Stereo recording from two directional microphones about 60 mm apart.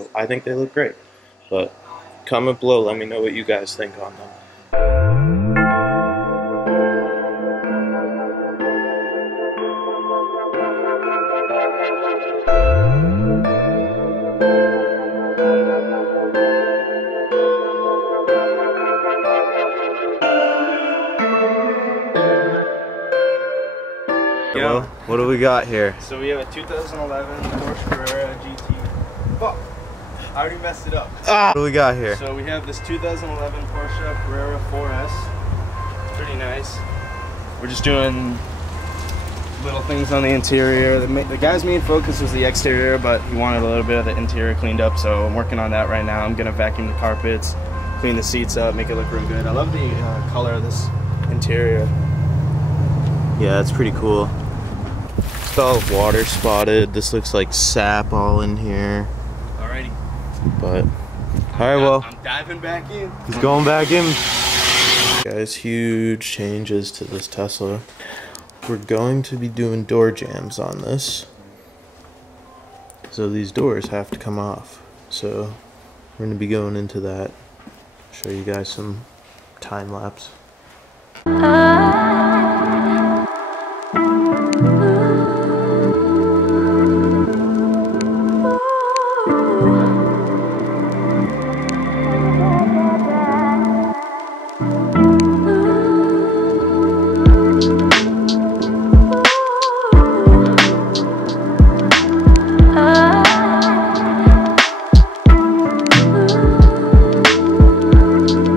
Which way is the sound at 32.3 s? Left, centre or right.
Centre.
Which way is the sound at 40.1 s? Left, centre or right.
Left.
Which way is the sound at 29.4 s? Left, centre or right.
Left.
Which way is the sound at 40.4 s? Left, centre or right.
Left.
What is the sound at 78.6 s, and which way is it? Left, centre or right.
Speech, centre.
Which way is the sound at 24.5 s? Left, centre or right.
Centre.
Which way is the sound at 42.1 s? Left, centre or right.
Left.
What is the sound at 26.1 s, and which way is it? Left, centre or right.
Speech, centre.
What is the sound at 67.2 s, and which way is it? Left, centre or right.
Speech, centre.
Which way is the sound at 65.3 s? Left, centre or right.
Centre.